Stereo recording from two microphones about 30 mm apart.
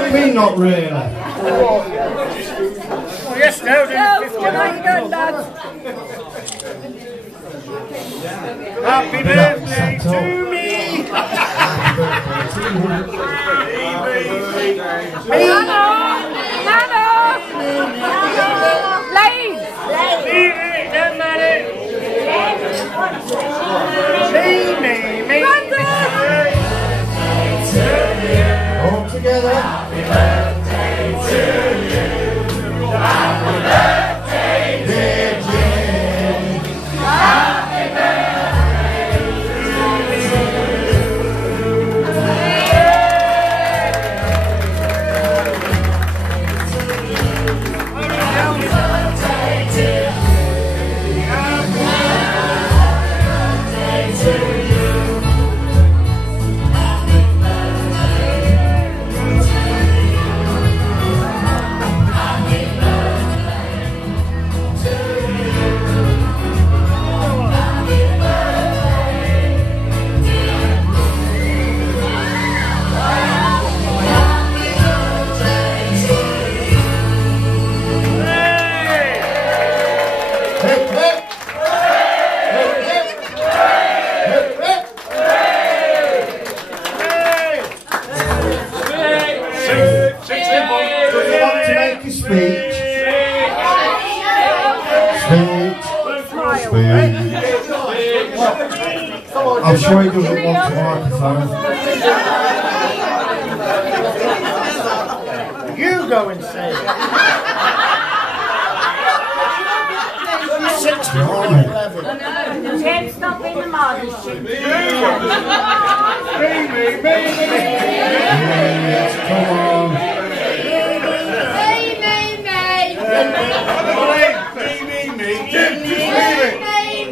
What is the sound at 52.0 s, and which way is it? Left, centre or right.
Music, right.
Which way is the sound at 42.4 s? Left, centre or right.
Centre.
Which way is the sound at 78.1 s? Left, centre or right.
Centre.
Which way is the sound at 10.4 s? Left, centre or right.
Centre.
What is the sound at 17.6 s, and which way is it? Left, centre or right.
Chatter, centre.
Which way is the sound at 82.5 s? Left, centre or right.
Centre.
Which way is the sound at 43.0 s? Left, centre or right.
Centre.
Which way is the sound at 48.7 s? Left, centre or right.
Centre.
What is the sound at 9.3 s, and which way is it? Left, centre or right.
Music, centre.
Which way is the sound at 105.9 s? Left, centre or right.
Centre.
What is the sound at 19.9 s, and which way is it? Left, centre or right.
Chatter, right.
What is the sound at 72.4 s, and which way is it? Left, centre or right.
Music, left.